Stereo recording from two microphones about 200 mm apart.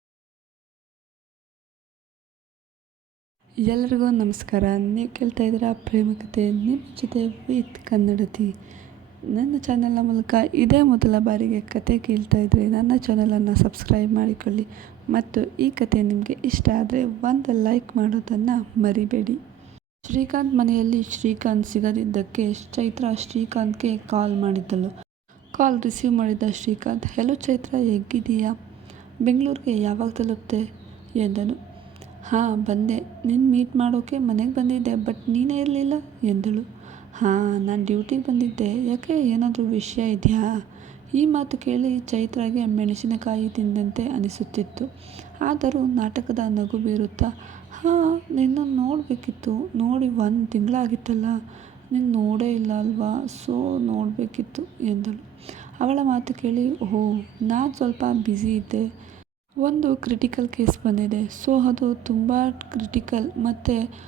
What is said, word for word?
ಎಲ್ಲರಿಗೂ ನಮಸ್ಕಾರ. ನೀವು ಕೇಳ್ತಾ ಇದ್ದೀರಾ ಪ್ರೇಮಕತೆ ನಿಮ್ಮ ಜೊತೆ ವಿತ್ ಕನ್ನಡತಿ. ನನ್ನ ಚಾನಲ್ನ ಮೂಲಕ ಇದೇ ಮೊದಲ ಬಾರಿಗೆ ಕತೆ ಕೇಳ್ತಾ ಇದ್ದರೆ ನನ್ನ ಚಾನಲನ್ನು ಸಬ್ಸ್ಕ್ರೈಬ್ ಮಾಡಿಕೊಳ್ಳಿ ಮತ್ತು ಈ ಕತೆ ನಿಮಗೆ ಇಷ್ಟ ಆದರೆ ಒಂದು ಲೈಕ್ ಮಾಡೋದನ್ನು ಮರಿಬೇಡಿ. ಶ್ರೀಕಾಂತ್ ಮನೆಯಲ್ಲಿ ಶ್ರೀಕಾಂತ್ ಸಿಗದಿದ್ದಕ್ಕೆ ಚೈತ್ರ ಶ್ರೀಕಾಂತ್ಗೆ ಕಾಲ್ ಮಾಡಿದ್ದಳು. ಕಾಲ್ ರಿಸೀವ್ ಮಾಡಿದ ಶ್ರೀಕಾಂತ್, ಹೆಲೋ ಚೈತ್ರ, ಹೇಗಿದ್ದೀಯಾ? ಬೆಂಗಳೂರಿಗೆ ಯಾವಾಗ ತಲುಪ್ತೆ ಎಂದನು. ಹಾಂ ಬಂದೆ, ನಿನ್ನ ಮೀಟ್ ಮಾಡೋಕ್ಕೆ ಮನೆಗೆ ಬಂದಿದ್ದೆ, ಬಟ್ ನೀನೇ ಇರಲಿಲ್ಲ ಎಂದಳು. ಹಾಂ, ನಾನು ಡ್ಯೂಟಿಗೆ ಬಂದಿದ್ದೆ. ಯಾಕೆ, ಏನಾದರೂ ವಿಷಯ ಇದೆಯಾ? ಈ ಮಾತು ಕೇಳಿ ಚೈತ್ರಾಗೆ ಮೆಣಸಿನಕಾಯಿ ತಿಂದಂತೆ ಅನಿಸುತ್ತಿತ್ತು. ಆದರೂ ನಾಟಕದ ನಗು ಬೀರುತ್ತಾ, ಹಾಂ ನಿನ್ನ ನೋಡಬೇಕಿತ್ತು, ನೋಡಿ ಒಂದು ತಿಂಗಳಾಗಿತ್ತಲ್ಲ, ನೀನು ನೋಡೇ ಇಲ್ಲ ಅಲ್ವಾ, ಸೊ ನೋಡಬೇಕಿತ್ತು ಎಂದಳು. ಅವಳ ಮಾತು ಕೇಳಿ, ಓಹೋ ನಾನು ಸ್ವಲ್ಪ ಬ್ಯುಸಿ ಇದ್ದೆ, ಒಂದು ಕ್ರಿಟಿಕಲ್ ಕೇಸ್ ಬಂದಿದೆ, ಸೊ ಅದು ತುಂಬ ಕ್ರಿಟಿಕಲ್ ಮತ್ತು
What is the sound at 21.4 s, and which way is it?
A woman's voice, 40° right (ahead or behind).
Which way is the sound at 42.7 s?
35° right (ahead or behind).